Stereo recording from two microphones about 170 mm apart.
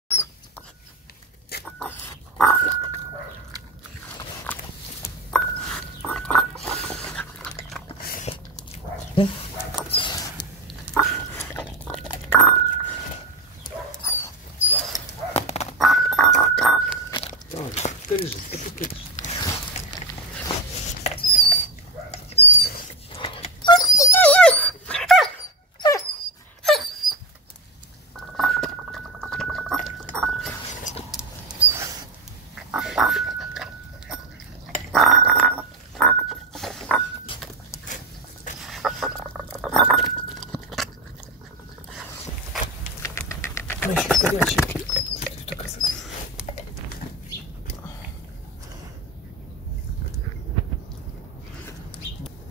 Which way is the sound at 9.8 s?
30° left (ahead or behind).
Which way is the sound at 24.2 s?
5° left (ahead or behind).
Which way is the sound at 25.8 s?
20° left (ahead or behind).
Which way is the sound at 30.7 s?
45° left (ahead or behind).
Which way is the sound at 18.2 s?
50° left (ahead or behind).